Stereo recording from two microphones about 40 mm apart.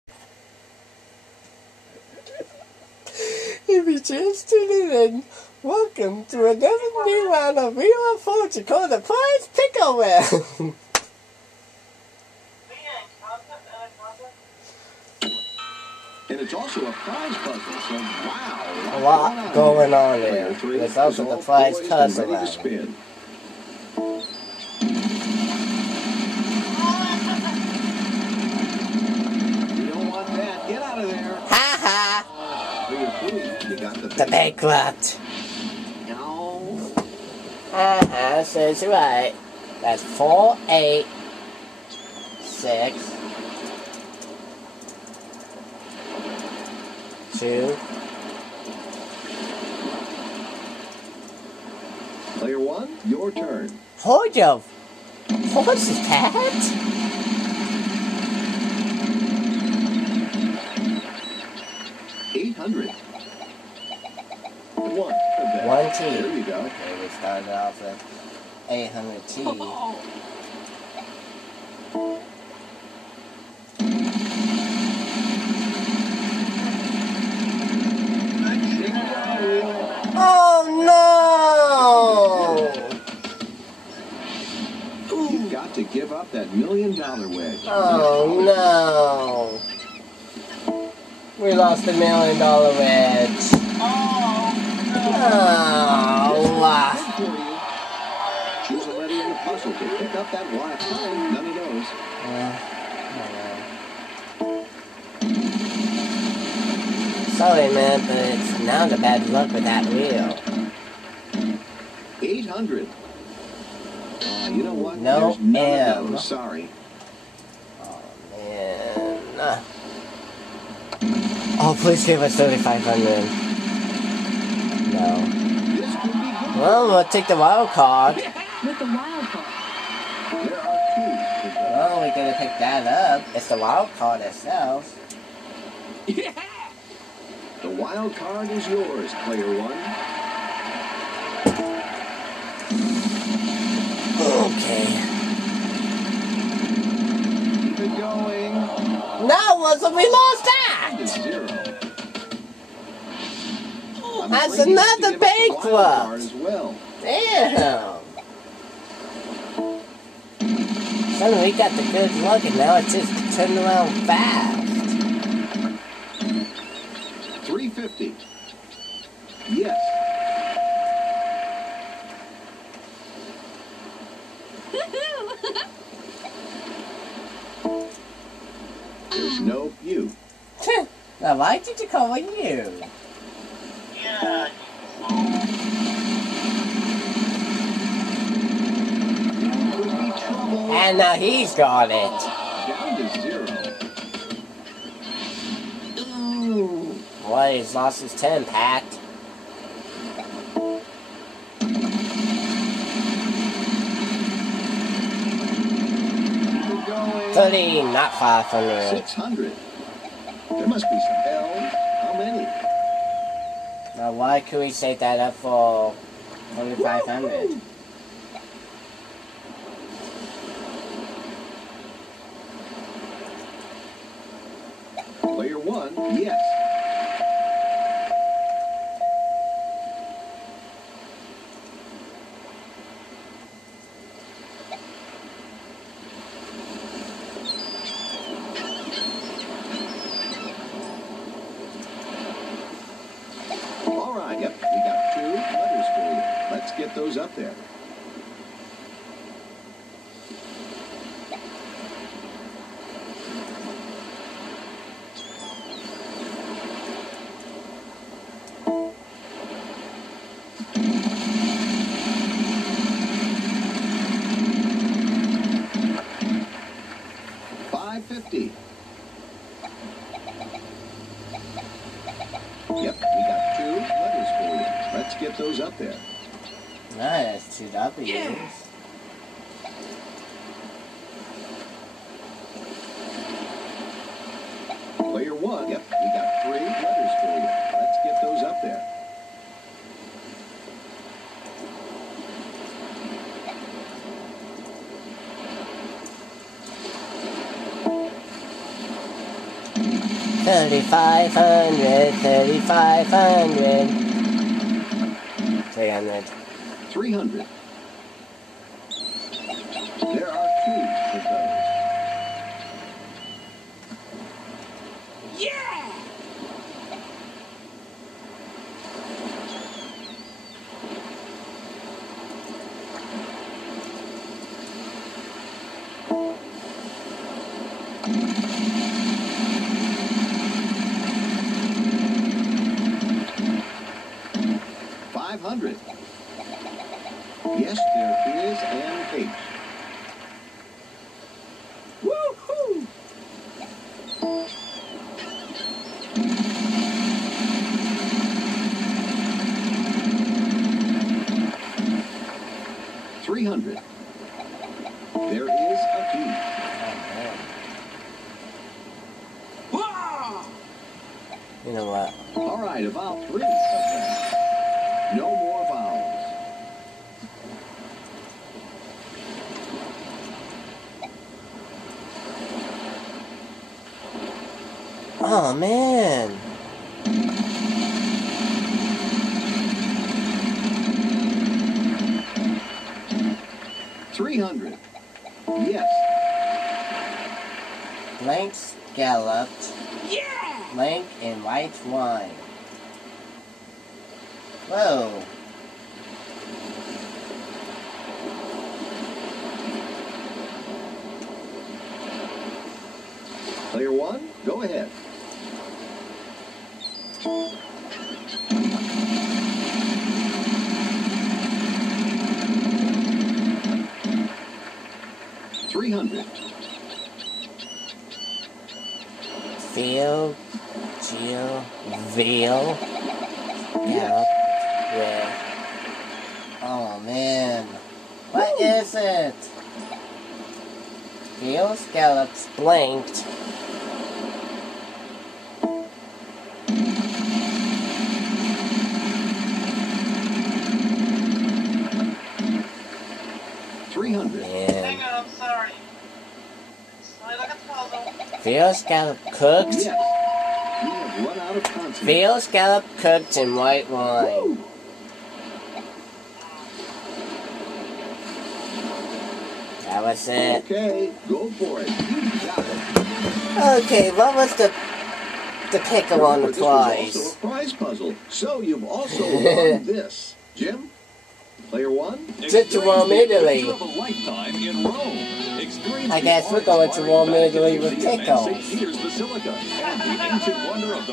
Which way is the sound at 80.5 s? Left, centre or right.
Left.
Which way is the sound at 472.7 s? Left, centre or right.
Centre.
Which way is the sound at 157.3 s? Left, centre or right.
Left.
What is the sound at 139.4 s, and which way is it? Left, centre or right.
Blender, centre.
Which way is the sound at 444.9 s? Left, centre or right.
Left.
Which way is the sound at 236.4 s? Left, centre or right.
Centre.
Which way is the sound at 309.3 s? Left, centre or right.
Centre.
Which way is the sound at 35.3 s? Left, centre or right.
Centre.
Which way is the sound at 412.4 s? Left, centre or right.
Centre.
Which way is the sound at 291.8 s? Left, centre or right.
Centre.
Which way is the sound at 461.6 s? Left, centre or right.
Centre.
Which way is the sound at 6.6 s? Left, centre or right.
Left.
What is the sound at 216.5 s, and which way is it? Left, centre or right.
Speech, centre.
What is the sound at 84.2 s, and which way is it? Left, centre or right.
Television, centre.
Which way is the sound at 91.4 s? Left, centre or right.
Centre.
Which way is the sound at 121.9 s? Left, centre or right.
Centre.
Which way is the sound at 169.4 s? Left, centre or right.
Centre.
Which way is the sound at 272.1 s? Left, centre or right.
Centre.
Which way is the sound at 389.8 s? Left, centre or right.
Centre.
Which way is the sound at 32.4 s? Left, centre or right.
Centre.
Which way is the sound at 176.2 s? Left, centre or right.
Centre.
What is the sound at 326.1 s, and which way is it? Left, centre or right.
Train, centre.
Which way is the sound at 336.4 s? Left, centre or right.
Centre.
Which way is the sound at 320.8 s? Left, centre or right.
Centre.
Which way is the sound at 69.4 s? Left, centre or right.
Centre.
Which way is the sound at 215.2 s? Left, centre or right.
Left.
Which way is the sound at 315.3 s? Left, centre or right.
Centre.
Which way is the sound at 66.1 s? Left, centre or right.
Centre.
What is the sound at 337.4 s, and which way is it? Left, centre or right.
Doorbell, centre.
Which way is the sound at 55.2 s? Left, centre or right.
Centre.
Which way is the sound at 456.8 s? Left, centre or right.
Centre.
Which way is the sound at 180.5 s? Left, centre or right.
Left.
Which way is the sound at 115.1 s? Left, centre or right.
Centre.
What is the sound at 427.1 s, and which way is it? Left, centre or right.
Speech, left.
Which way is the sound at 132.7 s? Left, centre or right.
Centre.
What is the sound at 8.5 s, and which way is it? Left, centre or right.
Speech, left.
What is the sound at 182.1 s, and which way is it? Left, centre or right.
A woman's voice, left.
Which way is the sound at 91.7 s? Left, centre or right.
Centre.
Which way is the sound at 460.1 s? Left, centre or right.
Left.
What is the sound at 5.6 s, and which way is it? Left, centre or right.
Speech, left.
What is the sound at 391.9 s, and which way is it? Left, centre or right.
Speech, left.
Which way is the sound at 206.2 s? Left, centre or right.
Centre.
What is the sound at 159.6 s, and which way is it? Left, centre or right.
Music, centre.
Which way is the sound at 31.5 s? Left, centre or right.
Left.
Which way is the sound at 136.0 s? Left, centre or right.
Centre.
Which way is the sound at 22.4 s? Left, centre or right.
Centre.